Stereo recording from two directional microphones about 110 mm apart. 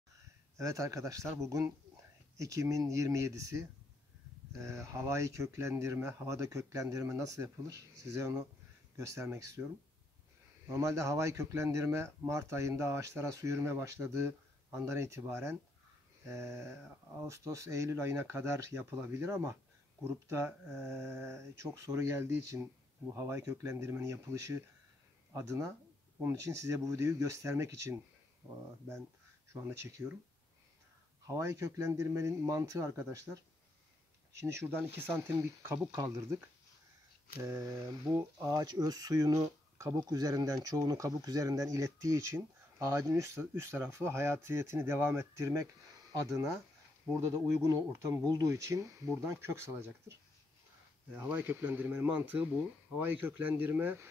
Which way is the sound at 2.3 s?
30° right (ahead or behind).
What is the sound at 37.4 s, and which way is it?
Speech, 30° right (ahead or behind).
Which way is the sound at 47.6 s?
30° right (ahead or behind).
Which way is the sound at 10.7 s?
25° right (ahead or behind).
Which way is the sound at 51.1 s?
15° right (ahead or behind).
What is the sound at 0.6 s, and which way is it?
Speech, 30° right (ahead or behind).